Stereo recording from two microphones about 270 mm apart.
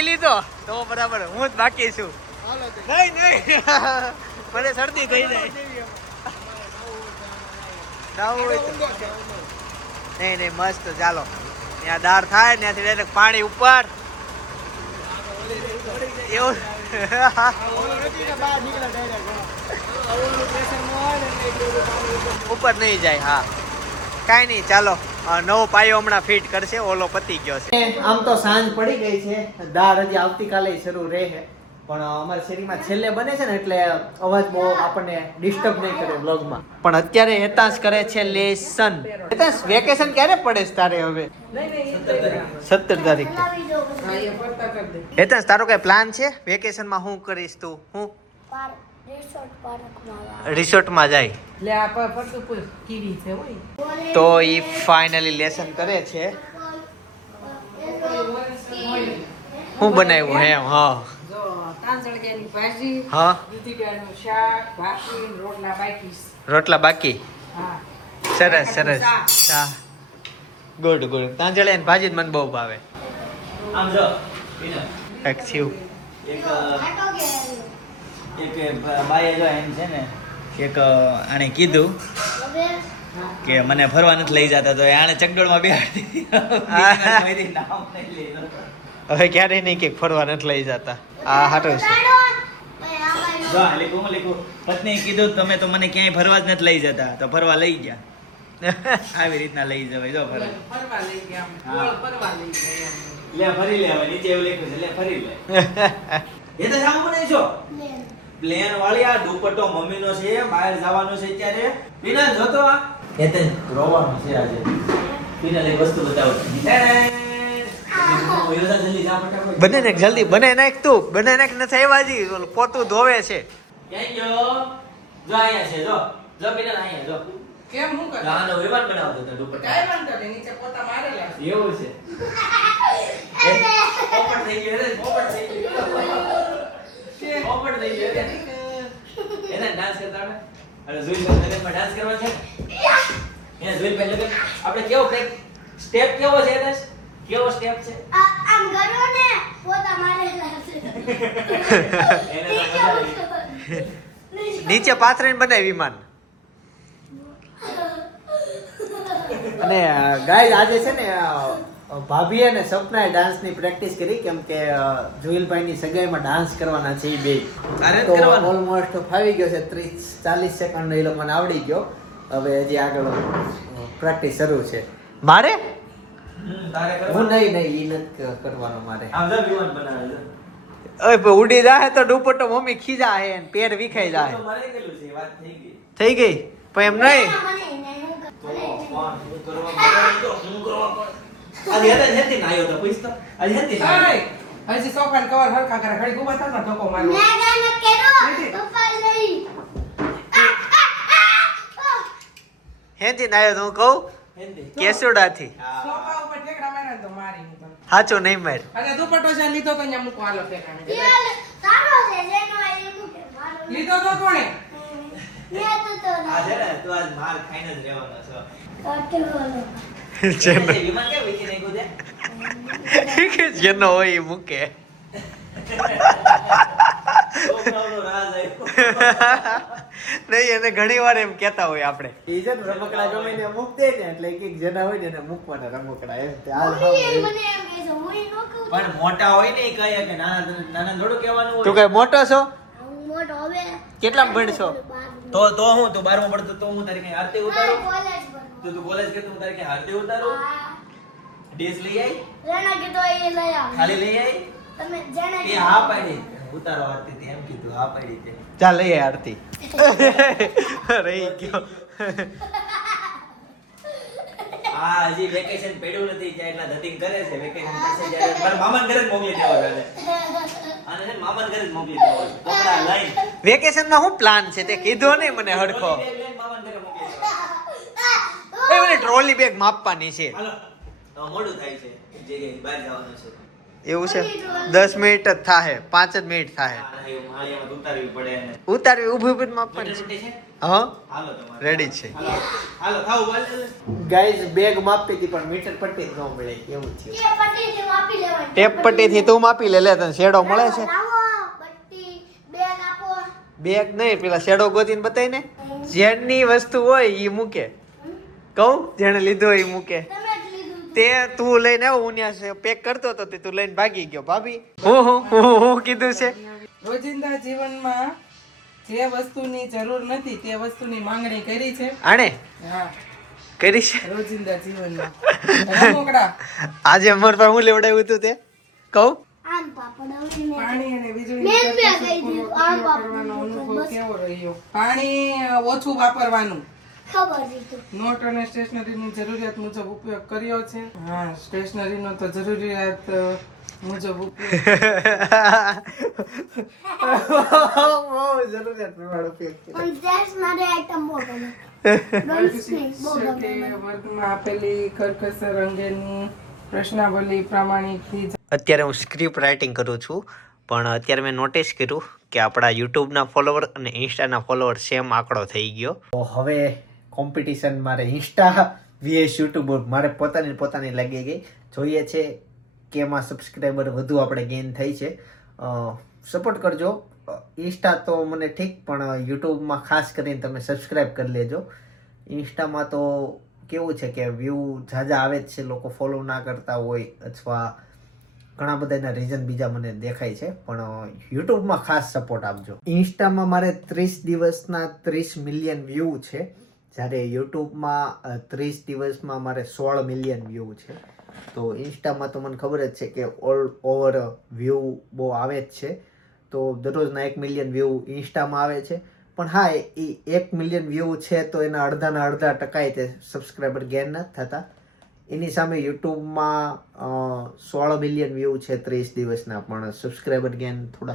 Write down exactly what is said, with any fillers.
લીધો તો બરાબર હું જ બાકી છું. નહીં નહીં મને શરદી થઈ જાય. નહીં નહીં મસ્ત. ચાલો ત્યાં દાર થાય ત્યાંથી ડાયરેક્ટ પાણી ઉપર એવું. ઉપર નહીં જાય. હા કાંઈ નહીં. ચાલો નવો પાયો હમણાં ફિટ કરશે. ઓલો પતી ગયો છે. આમ તો સાંજ પડી ગઈ છે. દાર હજી આવતીકાલે શરૂ રહે છે પણ અમારી શેરીમાં છેલ્લે બને છે ને એટલે અવાજ બહુ આપણને ડિસ્ટર્બ નહીં કરે વ્લોગમાં. પણ અત્યારે હેતાંશ કરે છે લેસન. હેતાંશ વેકેશન ક્યારે પડે છે તારે હવે? સત્તર તારીખે. હેતાંશ તારો કઈ પ્લાન છે વેકેશનમાં? શું કરીશ તું? હું રિસોર્ટમાં જાય. તો ઈ ફાઇનલી લેસન કરે છે. હું બનાવ્યું હે? હા હા રોટલા બાકી. સરસ સરસ. હા ગુડ ગુડ. તાંજળિયાની ભાજી જ મને બહુ ભાવે. આમ જો એક થયું એક એક બાઈએ જો એમ છે ને એક આણે કીધું કે મને ફરવા નથી લઈ જતા તો આણે ચકડોળમાં બેહાડી. હવે ક્યારેય નહીં કે ફરવા નથી લઈ જતા. આ હાટો છે. પત્ની કીધું તમે તો મને ક્યાંય ફરવા જ નથી લઈ જતા તો ફરવા લઈ ગયા. આવી રીતના લઈ જવાય. જો ફરવા લઈ ગયા. લે ફરી લે. હવે નીચે એવું લખ્યું છે લે ફરી લે. એ તો જામ બને છો પ્લેન વાળી. આ દુપટ્ટો મમ્મીનો છે. બહાર જવાનું છે અત્યારે. પીના જોતો આ એ તો રોવાનું છે આજે. પીના લઈ વસ્તુ બતાવો. બને નાખ જલ્દી. બને નાખ તું. બને નાખ નથી આવ્યા હજી. પોતું ધોવે છે. ક્યાં ગયો? જો અહીંયા છે. જો જો પીના અહીંયા જો. કેમ હું કર? આનો વિમાન બનાવતો તો દુપટ્ટો. કાઈ વાંધો નહીં. નીચે પોતા મારેલા છે. એવું છે. પોપટ થઈ ગયો રે. પોપટ થઈ ગયો. પોપટ થઈ ગયો રે. એના ડાન્સ કરતા આવે. અરે જોઈ લગનમાં ડાન્સ કરવા છે. એને જોઈ પહેલા લગન આપણે કેવો સ્ટેપ કેવો છે એને? કેવો સ્ટેપ છે? આમ કરો ને પોતા મારેલા છે. એને નીચે પાથરીને બનાવી વિમાન. અને ગાઈસ આજે છે ને ભાભી અને સપનાએ ડાન્સની પ્રેક્ટિસ કરી કેમ કે જુહિલભાઈની સગાઈમાં ડાન્સ કરવાના છે એ બે. તો ઓલમોસ્ટ ફાવી ગયો છે. ત્રીસ ચાલીસ સેકન્ડ એ લોકોને આવડી ગયો. હવે હજી આગળ પ્રેક્ટિસ શરૂ છે. મારે હું નહીં નહીં ઈ નથી કરવાનું મારે. ઉડી જાય તો દુપટ્ટો મમ્મી ખીજા હે પેર વિખાઈ જાય. થઈ ગઈ પણ એમ નહીં. આજે હેતે હેતે નાયો તો પૂછતો. આજે હેતે નાયો. હજી સોફાન કવર હરખા કરે ઘડી ઉભા થા ના ધોકો મારો. ના ના ન કેરો પપ્પા નહીં. હેતે નાયો તો હું કહું કેસુડાથી. સોફા ઉપર ઠેકડા માર્યા તો મારી હું તને. સાચો નહીં માર. અરે દુપટ્ટો છે લીધો તો અહીંયા મૂકો હાલો ઠેકાણે. સારો છે જેનો એ મૂકે મારો. લીધો તો કોણે? મે તો તો આ છે ને તો આજ માર ખાઈને જ રહેવાનો છે. જેનો હોય મૂકે. નહીં એને ઘણી વાર એમ કેતા હોય આપણે એ છે ને રમકડા ગમે ને મૂક દે ને એટલે એક જેના હોય ને એને મૂકવાના રમકડા એમ પણ મોટા હોય ને એ કહે કે નાના નાના થોડું કહેવાનું હોય. તું કઈ મોટો છો? મોટો હવે કેટલામ ભણશો? તો તો હું તો બારમું ભણતો તો હું તારી કઈ આરતી ઉતારું? તો તું કોલેજ કે તું તારી કઈ આરતી ઉતારું? ડેસ લઈ આવી? રેના કે તો એ લઈ આવ. ખાલી લઈ આવી? તમે જેને એ હા પાડી ઉતારો આરતી થી એમ કીધું હા પાડી તે. ચાલ લઈ આરતી. રહી ગયો. હા હજી વેકેશન પડ્યું નથી ત્યાં એટલા ધતિંગ કરે છે. વેકેશન પછી જ્યારે મારા મામાના ઘરે જ મોકલી દેવા છે. અને મામાના ઘરે જ મોકલી દેવા છે. કપડા લઈ વેકેશન માં શું પ્લાન છે તે કીધો નહીં મને હડકો. મામાના ઘરે મોકલી દેવા. એ મને ટ્રોલી બેગ માપવાની છે. હાલો મોડું થાય છે જગ્યાએ બહાર જવાનું છે. એવું છે? દસ મિનિટ જ થાય, પાંચ જ મિનિટ થાય. ઉતારવી પડે ને ઉતારવી ઊભી ઊભી માપવાની છે. હા હાલો તમારે રેડી છે. હાલો થાવ ગાઈઝ બેગ માપી હતી પણ મીટર પટ્ટી ન મળે. એવું છે એ પટ્ટી થી માપી લેવાની. ટેપ પટ્ટી થી તું માપી લે. લે તને શેડો મળે છે? પટ્ટી બેગ આપો. બેગ નહીં પેલા શેડો ગોતીને બતાઈ ને. જેની વસ્તુ હોય ઈ મૂકે. કહું જેને લીધો હોય ઈ મૂકે. તે તું લઈને આવ હું ત્યાં પેક કરતો હતો તે તું લઈને ભાગી ગયો. ભાભી હું હું હું કીધું છે રોજિંદા જીવનમાં જે વસ્તુની જરૂર નથી તે વસ્તુની માંગણી કરી છે. આણે હા કરી છે રોજિંદા જીવનમાં. રમકડા આજે અમાર પર હું લેવડાવ્યું હતું તે કહું આમ પાપડ પાણી અને વીજળી આમ વાપરવાનો અનુભવ કેવો રહ્યો? પાણી ઓછું વાપરવાનું. નોટ અને સ્ટેશનરીની જરૂરિયાત મુજબ ઉપયોગ કર્યો છે. હા સ્ટેશનરીનો તો જરૂરિયાત મુજબ ઉપયોગ જરૂરિયાત પ્રમાણે ઉપયોગ પણ સ્ટેશનરી આઈટમ બોગને વર્ગમાં આપેલી કરકસર અંગેની પ્રશ્નાવલી પ્રામાણિકથી. અત્યારે હું સ્ક્રિપ્ટ રાઇટિંગ કરું છું પણ અત્યારે મેં નોટિસ કર્યું કે આપણા યુટ્યુબના ફોલોવર અને ઇન્સ્ટાના ફોલોવર સેમ આંકડો થઈ ગયો. તો હવે કોમ્પિટિશન મારે ઇન્સ્ટા વીએસ યુટ્યુબ મારે પોતાની પોતાની લાગી ગઈ. જોઈએ છે કે એમાં સબસ્ક્રાઈબર વધુ આપણે ગેઇન થઈ છે. સપોર્ટ કરજો. ઇન્સ્ટા તો મને ઠીક પણ યુટ્યુબમાં ખાસ કરીને તમે સબસ્ક્રાઈબ કરી લેજો. ઇન્સ્ટામાં તો કેવું છે કે વ્યૂ ઝાઝા આવે જ છે, લોકો ફોલો ના કરતા હોય અથવા ઘણા બધા એના રીઝન બીજા મને દેખાય છે. પણ યુટ્યુબમાં ખાસ સપોર્ટ આપજો. ઇન્સ્ટામાં મારે ત્રીસ દિવસના ત્રીસ મિલિયન વ્યૂ છે જ્યારે યુટ્યુબમાં ત્રીસ દિવસમાં મારે સોળ મિલિયન વ્યૂ છે. તો ઇન્સ્ટામાં તો મને ખબર જ છે કે ઓલ ઓવર વ્યૂ બહુ આવે જ છે. તો દરરોજના એક મિલિયન વ્યૂ ઇન્સ્ટામાં આવે છે. પણ હા એ એક મિલિયન વ્યૂ છે તો એના અડધાના અડધા ટકાએ તે સબસ્ક્રાઈબર ગેન નથી થતા. એની સામે યુટ્યુબમાં સોળ મિલિયન વ્યૂ છે ત્રીસ દિવસના પણ સબસ્ક્રાઈબર ગેન થોડા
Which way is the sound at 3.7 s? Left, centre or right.
Centre.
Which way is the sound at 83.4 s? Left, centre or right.
Left.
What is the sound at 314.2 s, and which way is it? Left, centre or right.
Speech, centre.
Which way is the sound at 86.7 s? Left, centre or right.
Centre.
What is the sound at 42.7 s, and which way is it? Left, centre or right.
A woman's voice, centre.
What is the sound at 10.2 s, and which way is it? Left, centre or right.
Speech, centre.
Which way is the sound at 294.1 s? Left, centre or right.
Centre.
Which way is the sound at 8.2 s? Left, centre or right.
Centre.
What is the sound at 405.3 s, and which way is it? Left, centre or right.
Speech, centre.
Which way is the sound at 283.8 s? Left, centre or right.
Centre.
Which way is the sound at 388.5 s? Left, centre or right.
Centre.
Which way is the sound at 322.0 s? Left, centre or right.
Centre.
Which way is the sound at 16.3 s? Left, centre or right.
Centre.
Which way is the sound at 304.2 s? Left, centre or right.
Centre.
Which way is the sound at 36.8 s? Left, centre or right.
Centre.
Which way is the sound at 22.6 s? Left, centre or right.
Centre.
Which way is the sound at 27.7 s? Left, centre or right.
Centre.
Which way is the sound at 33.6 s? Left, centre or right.
Centre.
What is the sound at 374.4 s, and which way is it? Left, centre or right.
Speech, centre.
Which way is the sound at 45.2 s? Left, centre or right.
Centre.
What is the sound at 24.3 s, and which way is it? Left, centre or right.
Speech, centre.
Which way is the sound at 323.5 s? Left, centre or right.
Centre.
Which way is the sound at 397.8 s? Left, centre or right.
Centre.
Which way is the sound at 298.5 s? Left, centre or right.
Centre.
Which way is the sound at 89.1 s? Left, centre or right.
Centre.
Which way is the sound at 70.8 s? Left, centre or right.
Left.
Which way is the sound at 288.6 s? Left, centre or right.
Centre.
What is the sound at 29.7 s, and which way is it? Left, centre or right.
A woman's voice, centre.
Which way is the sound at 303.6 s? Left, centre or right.
Centre.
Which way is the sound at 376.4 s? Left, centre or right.
Centre.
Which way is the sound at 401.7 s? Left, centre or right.
Centre.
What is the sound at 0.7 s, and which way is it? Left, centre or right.
Speech, centre.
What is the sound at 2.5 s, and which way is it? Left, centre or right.
Speech, left.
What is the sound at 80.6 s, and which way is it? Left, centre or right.
A man's voice, left.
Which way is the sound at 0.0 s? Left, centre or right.
Centre.